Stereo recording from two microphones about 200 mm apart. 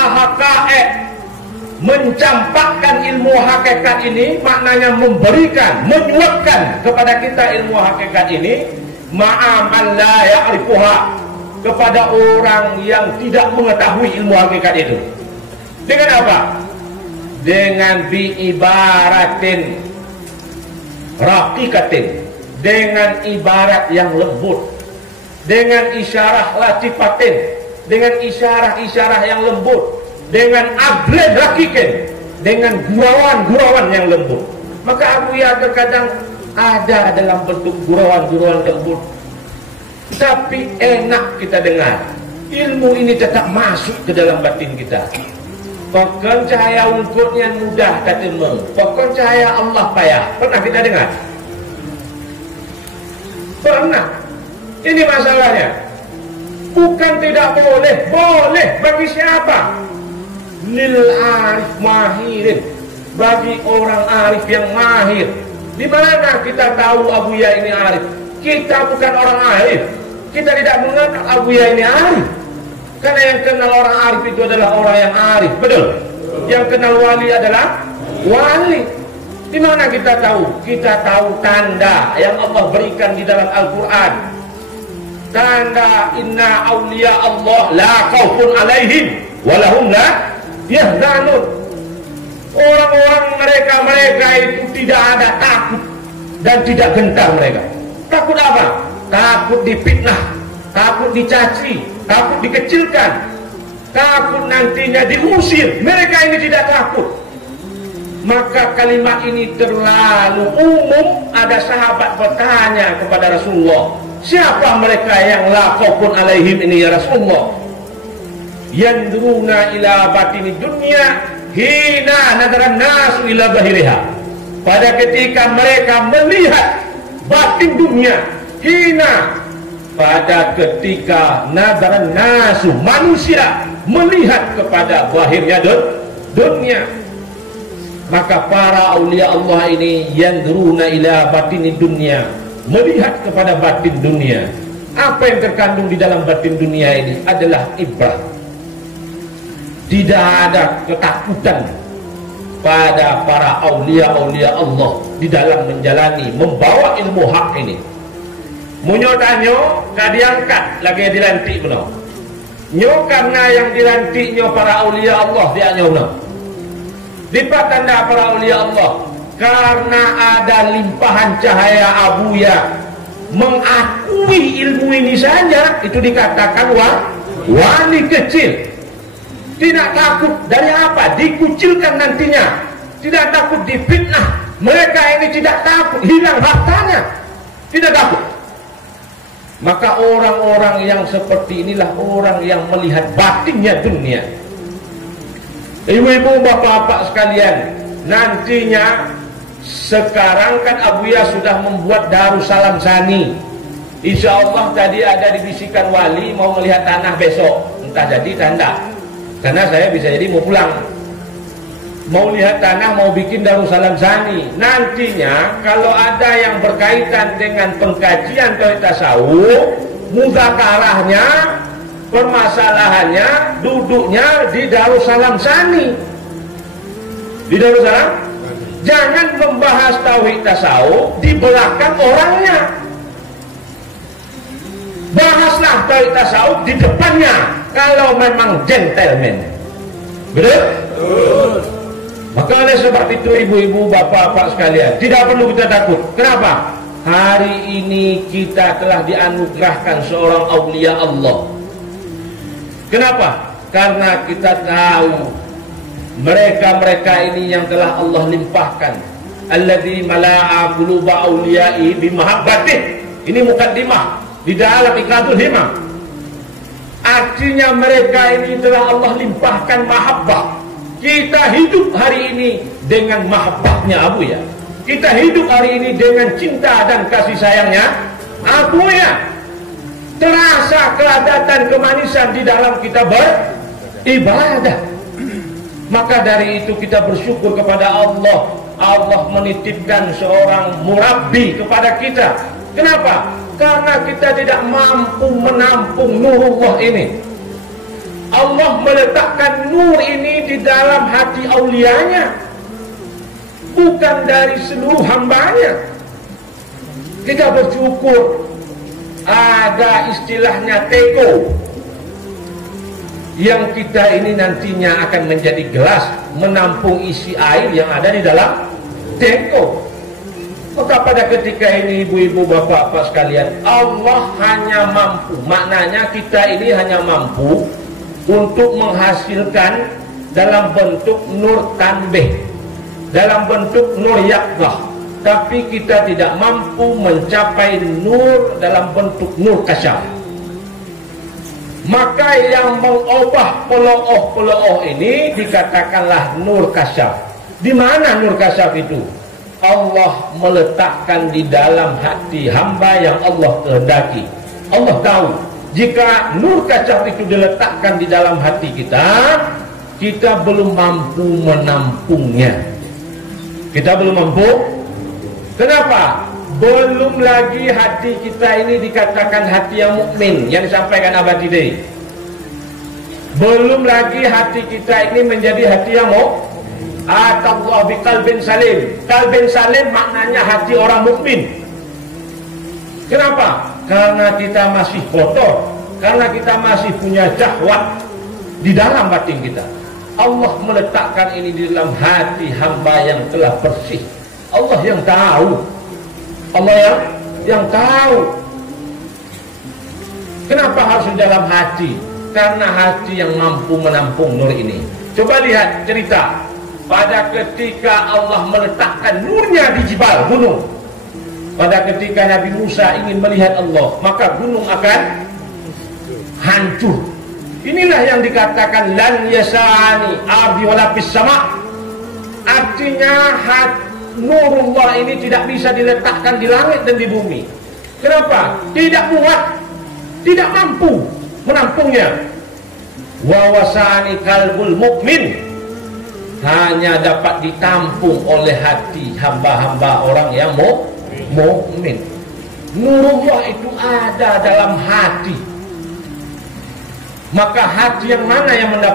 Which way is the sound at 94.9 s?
50° right (ahead or behind).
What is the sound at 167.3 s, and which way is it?
A woman's voice, 50° right (ahead or behind).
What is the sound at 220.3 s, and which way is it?
A man's voice, 50° right (ahead or behind).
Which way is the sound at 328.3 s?
50° right (ahead or behind).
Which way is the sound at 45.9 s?
50° right (ahead or behind).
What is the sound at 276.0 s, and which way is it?
A man's voice, 50° right (ahead or behind).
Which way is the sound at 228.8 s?
50° right (ahead or behind).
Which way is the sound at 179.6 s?
55° right (ahead or behind).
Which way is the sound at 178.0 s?
50° right (ahead or behind).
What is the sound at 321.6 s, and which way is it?
A man's voice, 55° right (ahead or behind).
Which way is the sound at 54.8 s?
55° right (ahead or behind).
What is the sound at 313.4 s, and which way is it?
A man's voice, 55° right (ahead or behind).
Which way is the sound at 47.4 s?
50° right (ahead or behind).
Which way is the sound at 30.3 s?
50° right (ahead or behind).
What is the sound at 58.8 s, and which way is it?
A man's voice, 50° right (ahead or behind).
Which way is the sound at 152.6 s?
50° right (ahead or behind).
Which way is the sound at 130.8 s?
50° right (ahead or behind).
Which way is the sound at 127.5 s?
50° right (ahead or behind).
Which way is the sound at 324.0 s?
50° right (ahead or behind).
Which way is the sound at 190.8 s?
50° right (ahead or behind).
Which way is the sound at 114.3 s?
50° right (ahead or behind).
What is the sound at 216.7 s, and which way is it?
A man's voice, 55° right (ahead or behind).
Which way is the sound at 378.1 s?
50° right (ahead or behind).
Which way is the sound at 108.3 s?
55° right (ahead or behind).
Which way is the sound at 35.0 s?
50° right (ahead or behind).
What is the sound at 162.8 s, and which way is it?
A man's voice, 55° right (ahead or behind).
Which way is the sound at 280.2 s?
50° right (ahead or behind).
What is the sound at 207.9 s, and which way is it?
A man's voice, 50° right (ahead or behind).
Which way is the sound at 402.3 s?
50° right (ahead or behind).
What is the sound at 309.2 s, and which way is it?
A man's voice, 50° right (ahead or behind).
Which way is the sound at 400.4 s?
50° right (ahead or behind).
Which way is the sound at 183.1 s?
50° right (ahead or behind).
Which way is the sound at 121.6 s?
50° right (ahead or behind).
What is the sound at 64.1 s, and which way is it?
A man's voice, 50° right (ahead or behind).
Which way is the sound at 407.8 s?
50° right (ahead or behind).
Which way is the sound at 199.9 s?
50° right (ahead or behind).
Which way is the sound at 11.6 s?
55° right (ahead or behind).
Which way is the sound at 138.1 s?
50° right (ahead or behind).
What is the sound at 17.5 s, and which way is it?
Speech, 55° right (ahead or behind).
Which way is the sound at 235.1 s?
50° right (ahead or behind).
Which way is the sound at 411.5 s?
50° right (ahead or behind).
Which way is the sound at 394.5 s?
50° right (ahead or behind).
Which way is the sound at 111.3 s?
50° right (ahead or behind).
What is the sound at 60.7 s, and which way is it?
A man's voice, 50° right (ahead or behind).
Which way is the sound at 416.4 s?
50° right (ahead or behind).